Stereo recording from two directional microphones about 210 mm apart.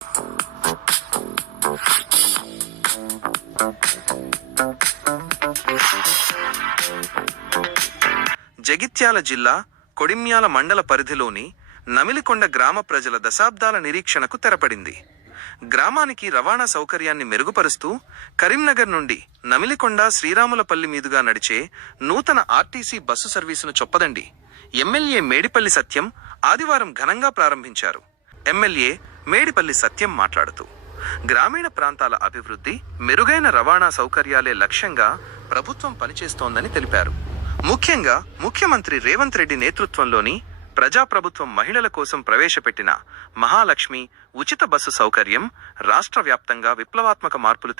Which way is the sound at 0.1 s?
40° right (ahead or behind).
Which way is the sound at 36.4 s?
50° right (ahead or behind).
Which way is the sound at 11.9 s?
50° right (ahead or behind).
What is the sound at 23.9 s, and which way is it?
Speech, 45° right (ahead or behind).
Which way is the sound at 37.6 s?
50° right (ahead or behind).